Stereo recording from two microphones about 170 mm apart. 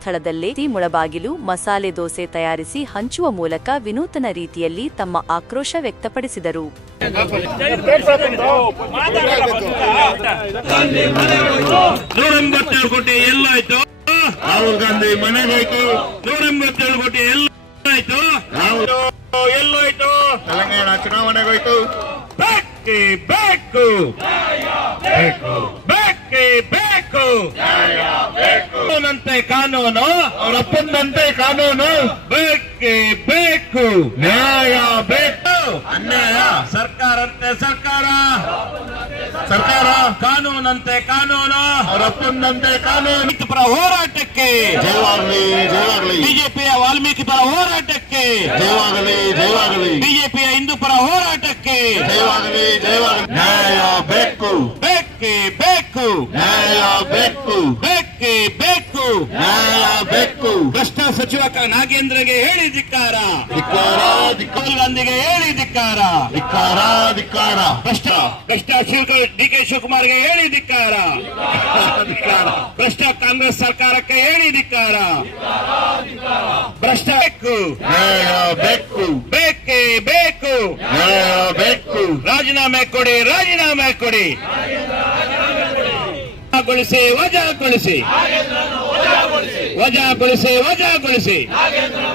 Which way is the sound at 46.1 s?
35° left (ahead or behind).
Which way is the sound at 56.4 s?
25° left (ahead or behind).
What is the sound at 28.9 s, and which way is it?
A man's voice, centre (ahead or behind).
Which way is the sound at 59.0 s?
40° left (ahead or behind).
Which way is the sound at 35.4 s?
30° left (ahead or behind).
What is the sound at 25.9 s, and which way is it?
A man's voice, 45° left (ahead or behind).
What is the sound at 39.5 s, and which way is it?
A man's voice, 30° left (ahead or behind).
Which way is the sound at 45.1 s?
35° left (ahead or behind).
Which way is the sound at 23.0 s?
45° left (ahead or behind).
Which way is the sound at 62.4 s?
40° left (ahead or behind).